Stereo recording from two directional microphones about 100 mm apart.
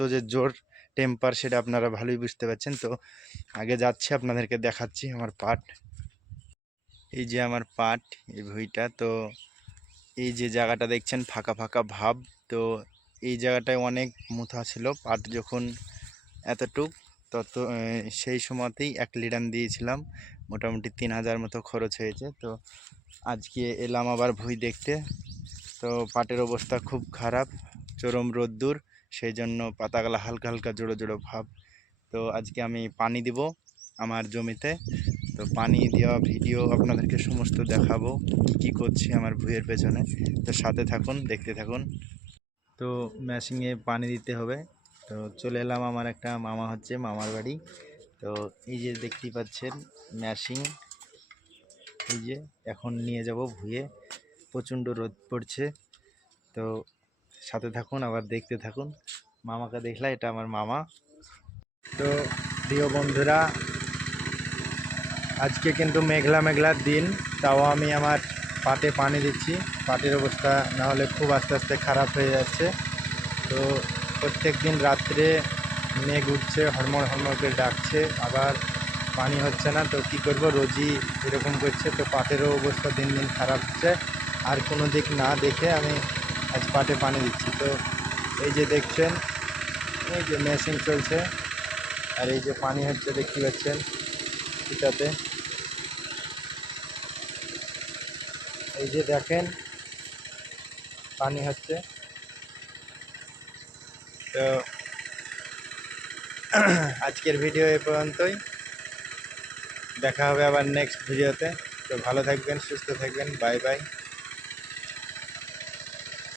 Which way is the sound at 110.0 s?
Centre (ahead or behind).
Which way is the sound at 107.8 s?
5° left (ahead or behind).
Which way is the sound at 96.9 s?
80° right.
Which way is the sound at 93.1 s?
55° right (ahead or behind).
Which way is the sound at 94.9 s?
85° right.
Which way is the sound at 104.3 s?
10° right (ahead or behind).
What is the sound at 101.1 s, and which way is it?
Speech, 15° left (ahead or behind).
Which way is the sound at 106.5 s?
5° right (ahead or behind).